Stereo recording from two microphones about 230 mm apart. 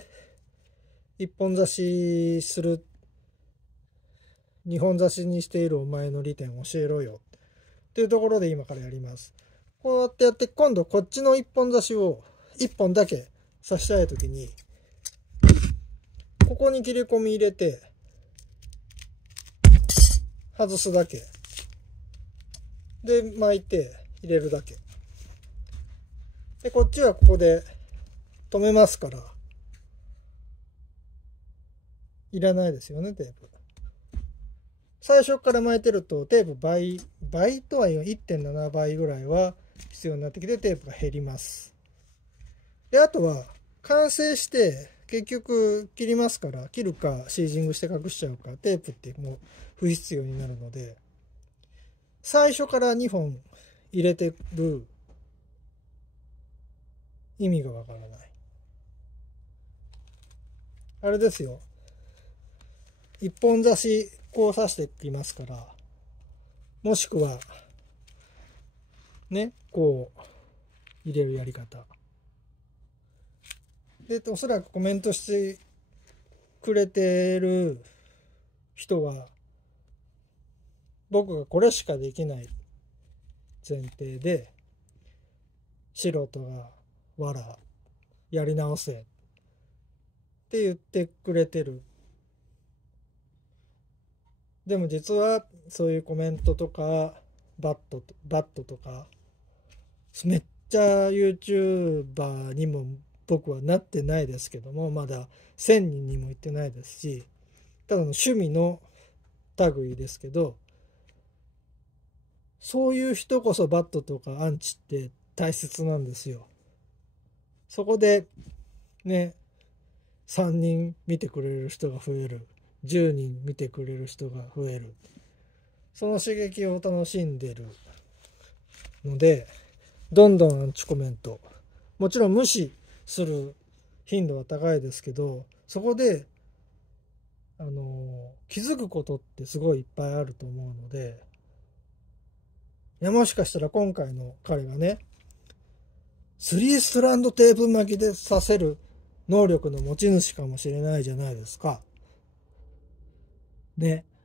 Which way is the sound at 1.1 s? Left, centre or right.
Left.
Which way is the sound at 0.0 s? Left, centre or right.
Left.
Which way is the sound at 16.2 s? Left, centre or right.
Left.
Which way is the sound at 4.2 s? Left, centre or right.
Left.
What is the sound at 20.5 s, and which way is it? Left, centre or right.
Speech, left.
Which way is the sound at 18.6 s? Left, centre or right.
Left.